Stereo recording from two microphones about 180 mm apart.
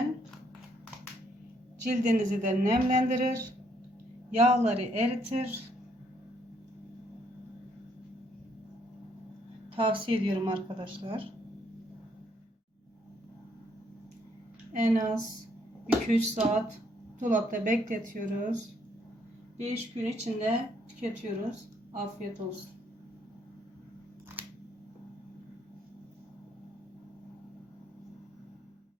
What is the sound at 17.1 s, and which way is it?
A woman's voice, 45° right (ahead or behind).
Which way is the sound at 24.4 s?
10° right (ahead or behind).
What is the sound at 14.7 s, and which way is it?
Speech, 45° right (ahead or behind).